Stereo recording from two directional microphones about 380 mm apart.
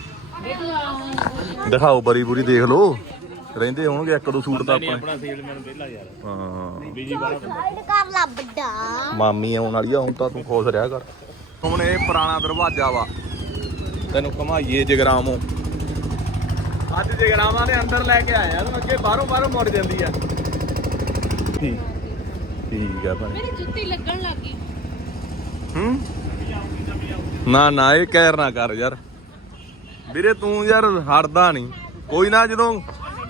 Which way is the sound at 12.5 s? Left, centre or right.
Centre.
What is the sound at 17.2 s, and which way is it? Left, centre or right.
Speech, centre.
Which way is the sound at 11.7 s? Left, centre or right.
Right.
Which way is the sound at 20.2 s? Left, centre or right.
Right.